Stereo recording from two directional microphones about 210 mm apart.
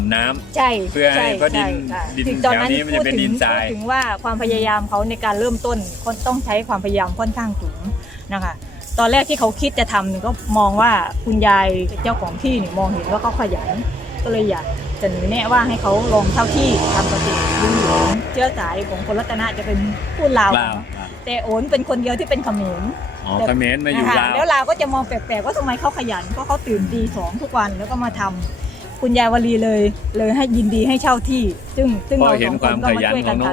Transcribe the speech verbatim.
น้ำใช่เพื่อให้เพราะดินดินแถวนี้มันจะเป็นดินทรายถึงว่าความพยายามเขาในการเริ่มต้นต้องใช้ความพยายามค่อนข้างสูงนะคะตอนแรกที่เขาคิดจะทำก็มองว่าคุณยายเจ้าของที่เนี่ยมองเห็นว่าเขาขยันก็เลยอยากจะแนะว่าให้เขาลองเช่าที่ทำเกษตรยุ่งเหยิงเชื้อสายของคนรัตนะจะเป็นพูดลาวแต่โอนเป็นคนเดียวที่เป็นเขมรอ๋อเขมรมาอยู่ลาวแล้วลาวก็จะมองแปลกๆว่าทำไมเขาขยันเพราะเขาตื่นตีสองทุกวันแล้วก็มาทำคุณยายวลีเลยเลยให้ยินดีให้เช่าที่ซึ่งซึ่งเราสองคนก็มาช่วยกัน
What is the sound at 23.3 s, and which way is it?
A man's voice, 50° left (ahead or behind).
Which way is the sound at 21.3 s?
5° left (ahead or behind).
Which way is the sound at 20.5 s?
50° left (ahead or behind).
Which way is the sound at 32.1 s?
45° left (ahead or behind).